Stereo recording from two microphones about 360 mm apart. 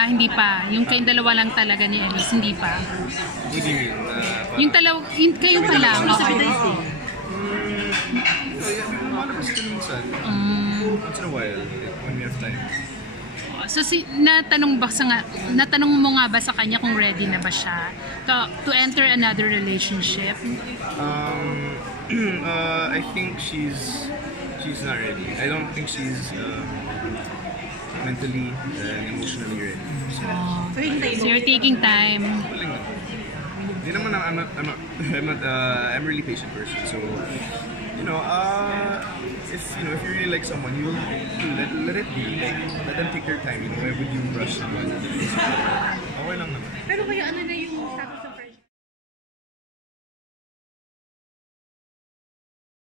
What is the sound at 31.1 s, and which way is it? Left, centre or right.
Speech, centre.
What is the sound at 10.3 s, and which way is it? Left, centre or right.
Music, centre.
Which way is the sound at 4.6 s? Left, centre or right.
Centre.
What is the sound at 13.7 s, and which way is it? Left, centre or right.
A woman's voice, centre.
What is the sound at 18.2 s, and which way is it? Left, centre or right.
Speech, centre.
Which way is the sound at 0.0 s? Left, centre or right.
Centre.